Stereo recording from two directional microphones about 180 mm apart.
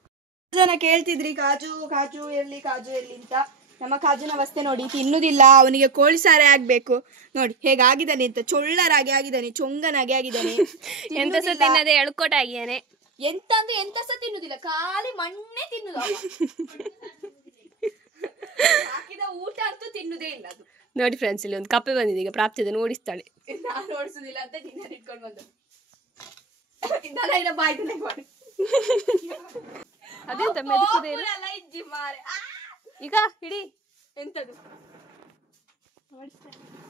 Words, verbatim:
ಜನ ಕೇಳ್ತಿದ್ರಿ ಕಾಜು ಕಾಜು ಎಲ್ಲಿ ಕಾಜು ಎಲ್ಲಿ ಅಂತ. ನಮ್ಮ ಕಾಜುನ ಅವಸ್ಥೆ ನೋಡಿ, ತಿನ್ನುವುದಿಲ್ಲ, ಅವನಿಗೆ ಕೋಳಿ ಸಾರೆ ಆಗ್ಬೇಕು. ನೋಡಿ ಹೇಗಾಗಿದ್ದಾನೆ ಅಂತ, ಚೊಳ್ಳರಾಗಿ ಆಗಿದ್ದಾನೆ, ಚೊಂಗನಾಗಿ ಆಗಿದ್ದಾನೆ, ಎಂತ ಸಹ ತಿನ್ನದೆ ಎಳ್ಕೊಟ್ ಆಗಿದ್ದಾನೆ. ಎಂತ ಅಂದ್ರೆ ಎಂತ ಸಹ ತಿನ್ನುದಿಲ್ಲ, ಖಾಲಿ ಮಣ್ಣೆ ತಿನ್ನುದ. ಹಾಕಿದ ಊಟ ಅಂತೂ ತಿನ್ನುದೇ ಇಲ್ಲ ಅದು. ನೋಡಿ ಫ್ರೆಂಡ್ಸ್, ಇಲ್ಲಿ ಒಂದು ಕಪ್ಪೆ ಬಂದಿದೆ, ಈಗ ಪ್ರಾಪ್ತಿ ಅದನ್ನು ಓಡಿಸ್ತಾಳೆ. ನಾನು ಓಡಿಸುದಿಲ್ಲ ಅಂತ ಡಿನ್ನರ್ ಇಟ್ಕೊಂಡು ಬಂದು ಬಾಯ್ತಾನೆ ಮಾಡಿ ಅದೆಂತ ಮೆದುಕುದೇ ಈಗ ಹಿಡಿ ಎಂತದು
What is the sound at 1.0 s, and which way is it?
A woman's voice, 60° right (ahead or behind).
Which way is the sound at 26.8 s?
15° right (ahead or behind).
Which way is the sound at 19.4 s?
65° right (ahead or behind).